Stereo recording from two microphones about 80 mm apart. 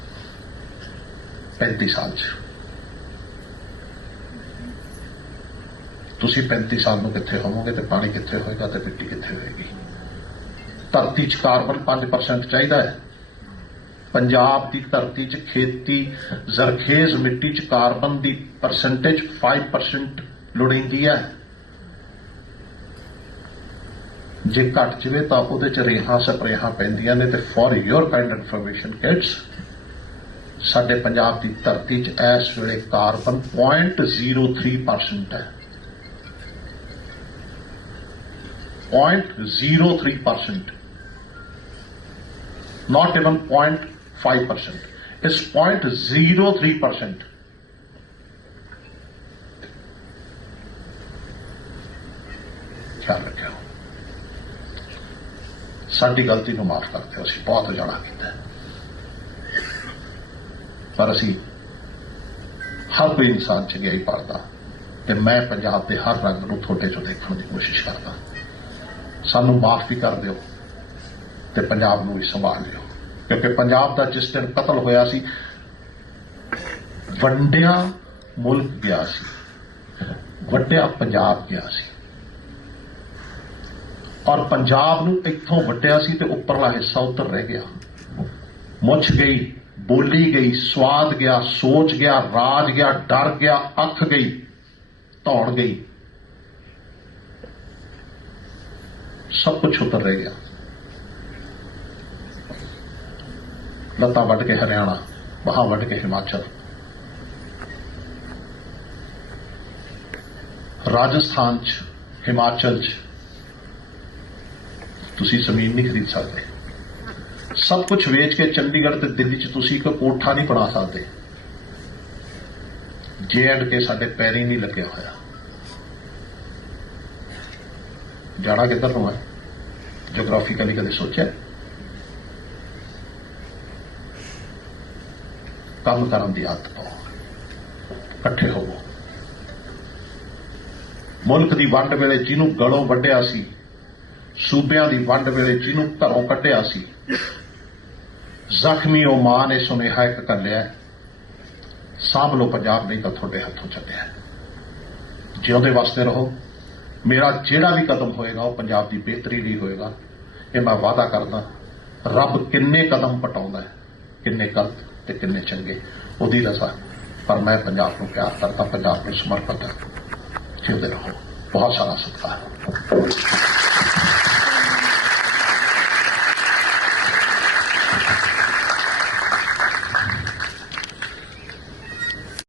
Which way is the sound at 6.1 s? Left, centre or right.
Left.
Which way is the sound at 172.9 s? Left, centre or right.
Left.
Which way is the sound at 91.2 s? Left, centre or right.
Left.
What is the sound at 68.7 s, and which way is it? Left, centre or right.
A man's voice, left.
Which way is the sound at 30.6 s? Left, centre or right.
Left.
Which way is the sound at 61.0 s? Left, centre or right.
Left.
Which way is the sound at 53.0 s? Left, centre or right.
Left.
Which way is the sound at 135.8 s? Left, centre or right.
Left.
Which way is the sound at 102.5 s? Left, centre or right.
Left.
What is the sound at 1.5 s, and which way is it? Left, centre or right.
A man's voice, left.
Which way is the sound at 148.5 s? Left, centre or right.
Left.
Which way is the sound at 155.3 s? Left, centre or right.
Left.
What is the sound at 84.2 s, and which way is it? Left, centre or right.
A man's voice, left.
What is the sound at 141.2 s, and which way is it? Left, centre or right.
A man's voice, left.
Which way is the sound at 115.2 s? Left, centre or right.
Left.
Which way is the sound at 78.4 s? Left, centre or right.
Left.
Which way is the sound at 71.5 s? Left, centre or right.
Left.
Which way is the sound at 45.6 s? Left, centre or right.
Left.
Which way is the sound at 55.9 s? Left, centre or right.
Left.